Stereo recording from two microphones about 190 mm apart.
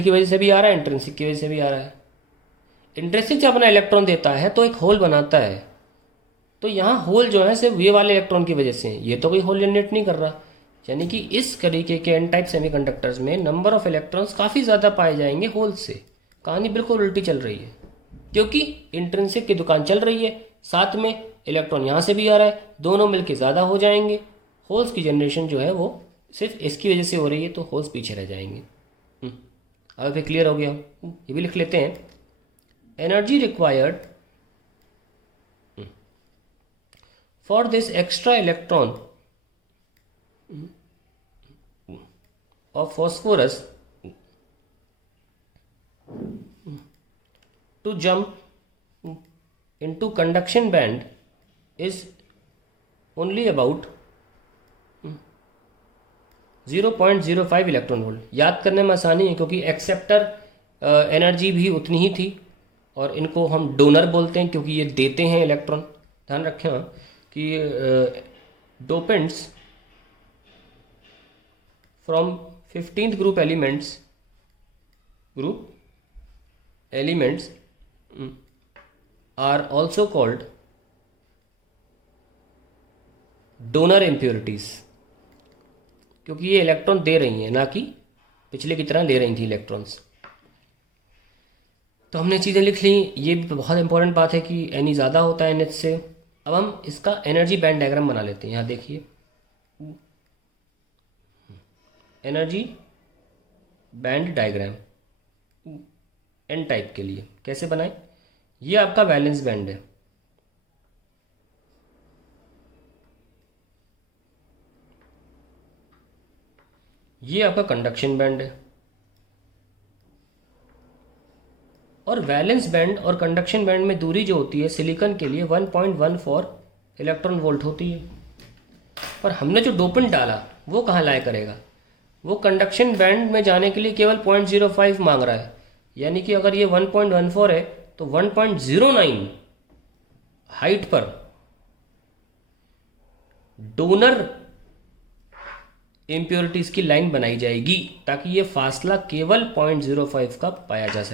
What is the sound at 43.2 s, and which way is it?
A man's voice, 50° right (ahead or behind).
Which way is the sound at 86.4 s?
45° right (ahead or behind).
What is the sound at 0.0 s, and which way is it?
Speech, 35° right (ahead or behind).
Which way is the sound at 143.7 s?
50° right (ahead or behind).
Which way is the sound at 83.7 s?
45° right (ahead or behind).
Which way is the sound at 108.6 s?
50° right (ahead or behind).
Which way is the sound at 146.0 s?
50° right (ahead or behind).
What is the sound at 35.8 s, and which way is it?
Speech, 40° right (ahead or behind).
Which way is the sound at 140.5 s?
50° right (ahead or behind).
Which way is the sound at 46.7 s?
55° right (ahead or behind).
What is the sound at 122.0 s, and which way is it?
Speech, 50° right (ahead or behind).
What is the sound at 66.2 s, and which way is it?
Speech, 50° right (ahead or behind).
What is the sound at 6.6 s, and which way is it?
A woman's voice, 45° right (ahead or behind).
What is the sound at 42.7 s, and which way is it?
Speech, 50° right (ahead or behind).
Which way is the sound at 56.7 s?
45° right (ahead or behind).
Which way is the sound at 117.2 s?
55° right (ahead or behind).